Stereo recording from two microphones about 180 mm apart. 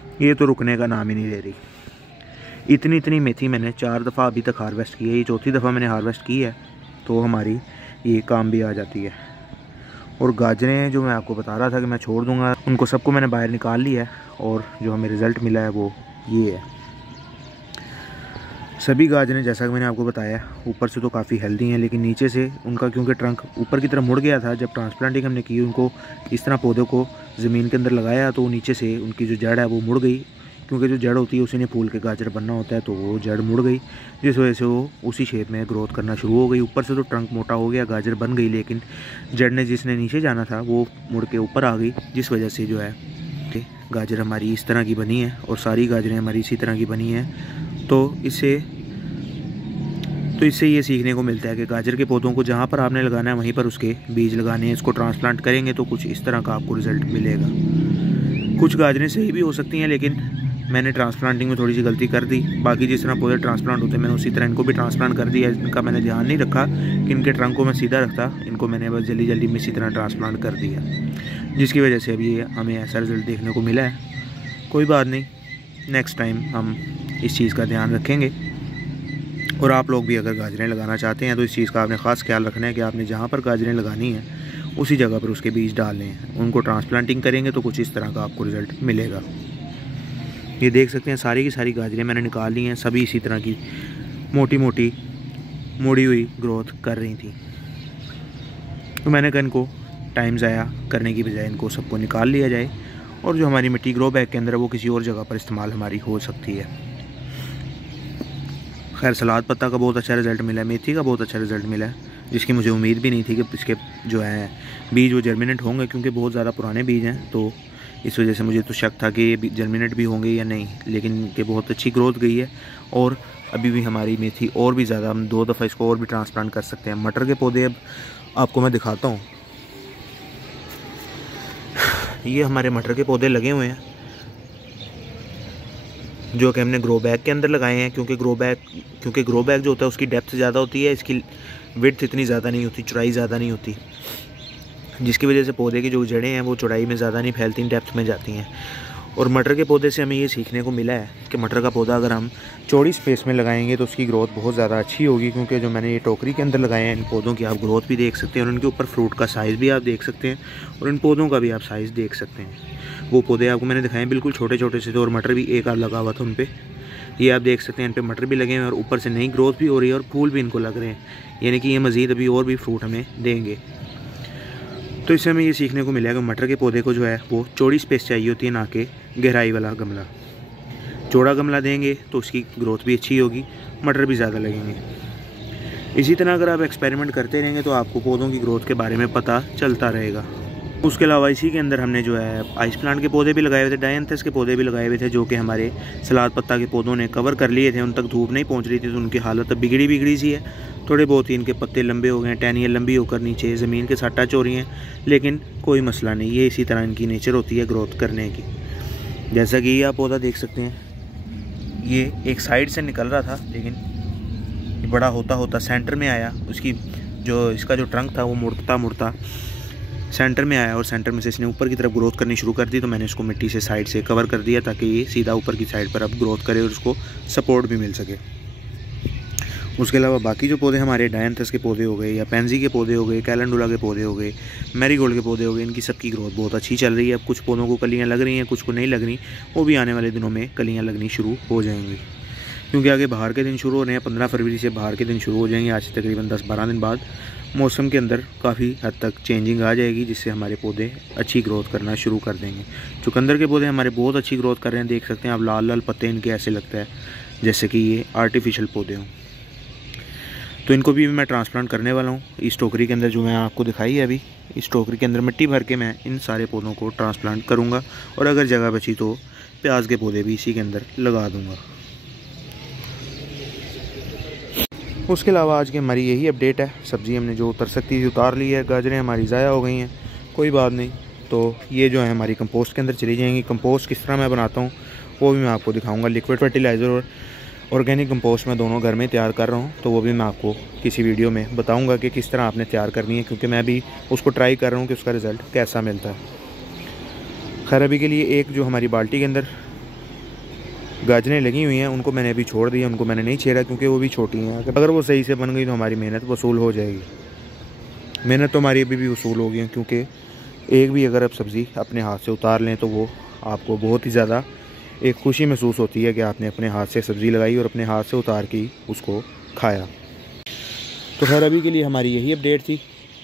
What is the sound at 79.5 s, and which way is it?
Speech, centre (ahead or behind).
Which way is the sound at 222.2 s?
Centre (ahead or behind).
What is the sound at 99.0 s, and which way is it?
Speech, 5° left (ahead or behind).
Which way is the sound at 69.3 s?
5° right (ahead or behind).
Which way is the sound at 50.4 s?
Centre (ahead or behind).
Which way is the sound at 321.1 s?
20° left (ahead or behind).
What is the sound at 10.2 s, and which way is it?
Speech, 15° left (ahead or behind).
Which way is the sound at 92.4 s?
5° left (ahead or behind).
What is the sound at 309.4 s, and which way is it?
Speech, 5° right (ahead or behind).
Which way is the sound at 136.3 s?
5° left (ahead or behind).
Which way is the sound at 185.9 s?
5° right (ahead or behind).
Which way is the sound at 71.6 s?
Centre (ahead or behind).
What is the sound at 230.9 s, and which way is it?
Speech, 10° left (ahead or behind).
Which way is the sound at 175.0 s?
Centre (ahead or behind).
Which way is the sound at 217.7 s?
5° left (ahead or behind).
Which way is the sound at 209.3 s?
15° right (ahead or behind).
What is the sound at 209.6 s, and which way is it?
Speech, 5° left (ahead or behind).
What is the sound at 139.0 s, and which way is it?
Speech, 5° left (ahead or behind).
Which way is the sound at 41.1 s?
10° right (ahead or behind).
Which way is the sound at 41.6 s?
5° left (ahead or behind).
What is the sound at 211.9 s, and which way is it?
Speech, 5° left (ahead or behind).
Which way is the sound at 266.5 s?
5° right (ahead or behind).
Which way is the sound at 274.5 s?
10° left (ahead or behind).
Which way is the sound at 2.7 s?
10° left (ahead or behind).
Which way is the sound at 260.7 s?
10° left (ahead or behind).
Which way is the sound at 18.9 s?
15° left (ahead or behind).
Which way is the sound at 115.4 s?
10° right (ahead or behind).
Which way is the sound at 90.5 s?
10° left (ahead or behind).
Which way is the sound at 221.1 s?
20° right (ahead or behind).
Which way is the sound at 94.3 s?
5° left (ahead or behind).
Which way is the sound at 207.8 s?
Centre (ahead or behind).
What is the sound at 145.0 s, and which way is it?
Speech, 5° left (ahead or behind).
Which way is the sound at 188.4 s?
5° left (ahead or behind).